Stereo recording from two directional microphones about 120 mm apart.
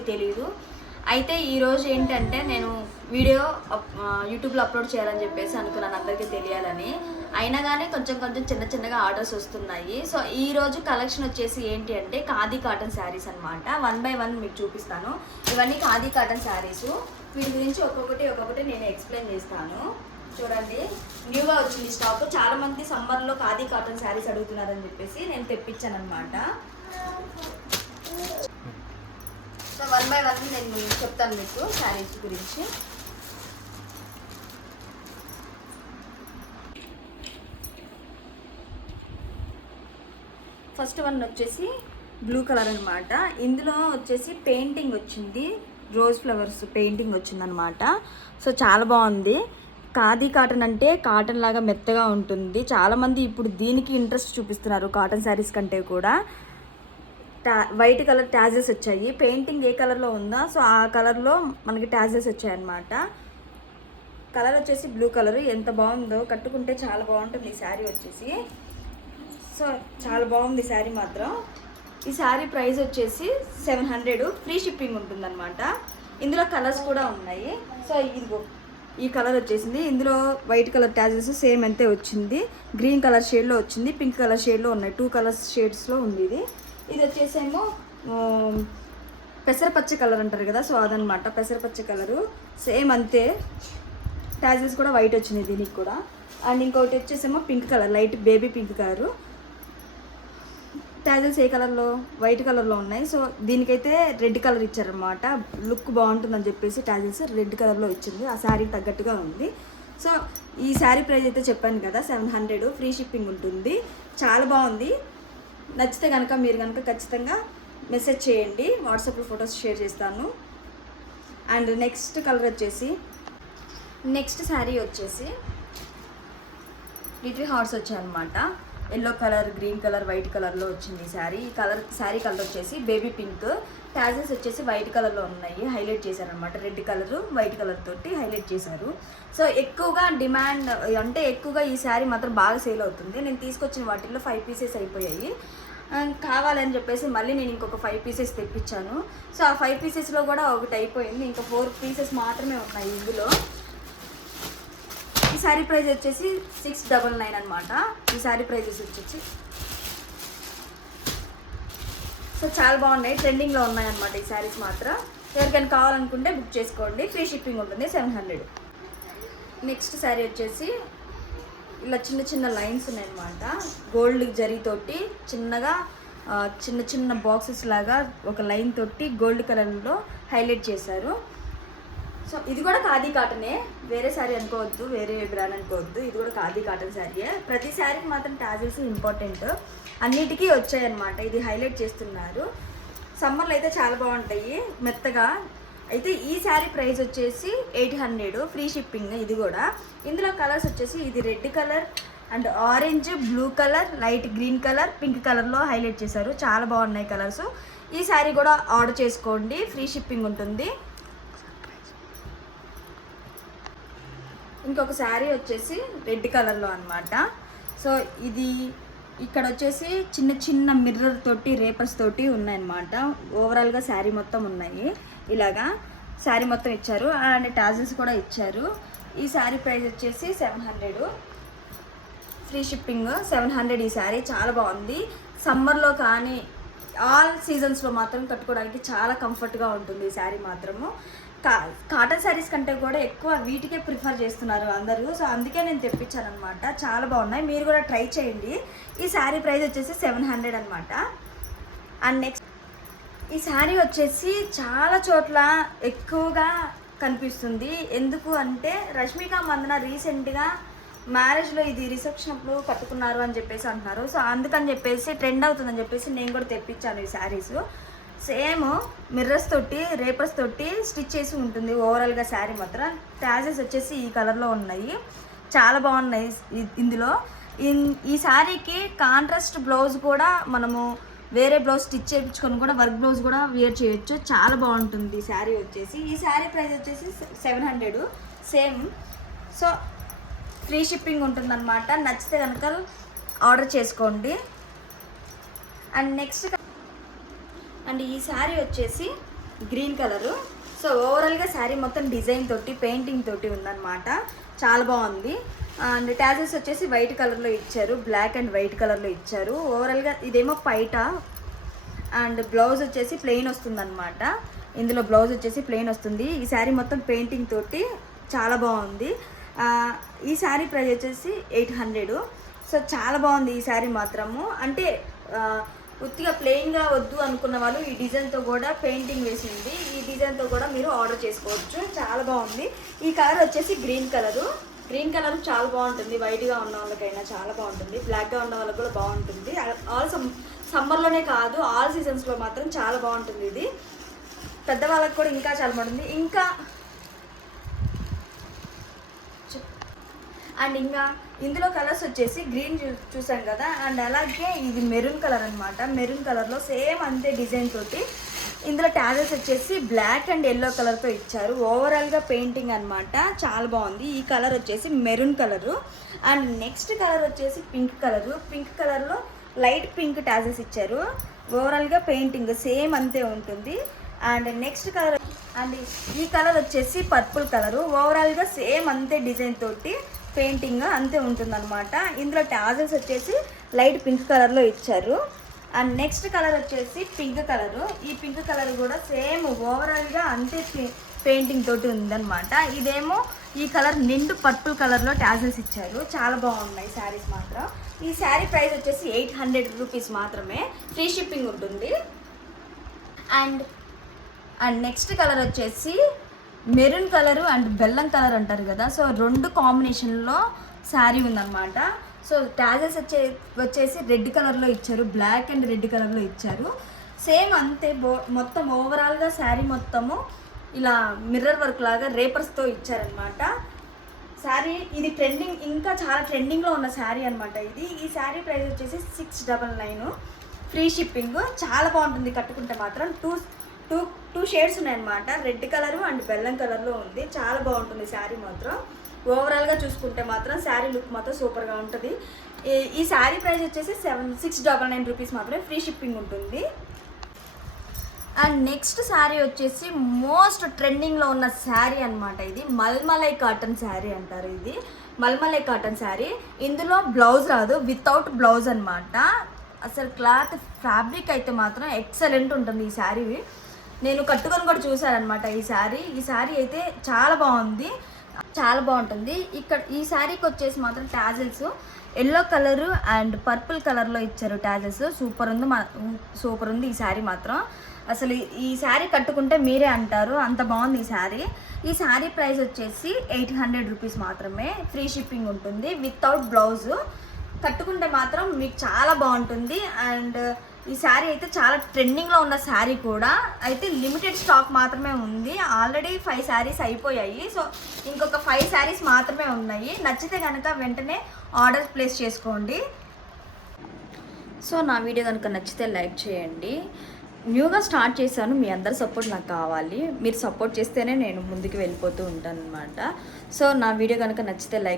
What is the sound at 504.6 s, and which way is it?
A woman's voice, 5° left (ahead or behind).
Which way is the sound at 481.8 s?
35° left (ahead or behind).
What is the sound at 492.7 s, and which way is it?
A woman's voice, centre (ahead or behind).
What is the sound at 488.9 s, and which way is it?
A woman's voice, 25° left (ahead or behind).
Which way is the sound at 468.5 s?
15° left (ahead or behind).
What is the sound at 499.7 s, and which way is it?
A woman's voice, 35° left (ahead or behind).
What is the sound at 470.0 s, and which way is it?
A woman's voice, 35° left (ahead or behind).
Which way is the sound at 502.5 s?
10° left (ahead or behind).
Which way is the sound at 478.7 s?
Centre (ahead or behind).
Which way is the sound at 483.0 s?
15° left (ahead or behind).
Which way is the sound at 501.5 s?
35° left (ahead or behind).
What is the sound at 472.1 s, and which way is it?
A woman's voice, centre (ahead or behind).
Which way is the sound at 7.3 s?
5° right (ahead or behind).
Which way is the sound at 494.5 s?
25° left (ahead or behind).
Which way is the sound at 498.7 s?
25° left (ahead or behind).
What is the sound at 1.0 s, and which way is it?
A woman's voice, 5° right (ahead or behind).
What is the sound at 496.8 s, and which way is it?
A woman's voice, centre (ahead or behind).